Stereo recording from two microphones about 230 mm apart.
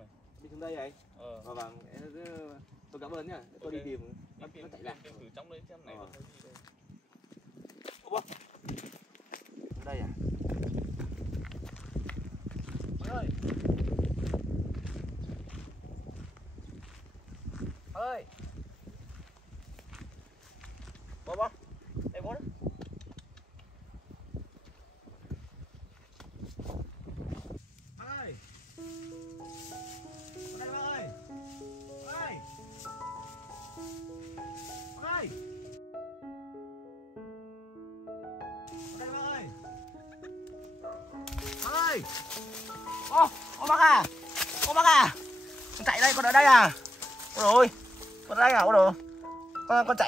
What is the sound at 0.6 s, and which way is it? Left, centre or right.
Speech, centre.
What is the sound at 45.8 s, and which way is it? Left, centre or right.
Speech, centre.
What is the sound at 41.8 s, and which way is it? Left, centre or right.
Speech, centre.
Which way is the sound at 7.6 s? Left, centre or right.
Left.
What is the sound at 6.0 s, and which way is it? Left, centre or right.
Speech, centre.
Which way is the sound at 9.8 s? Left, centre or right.
Centre.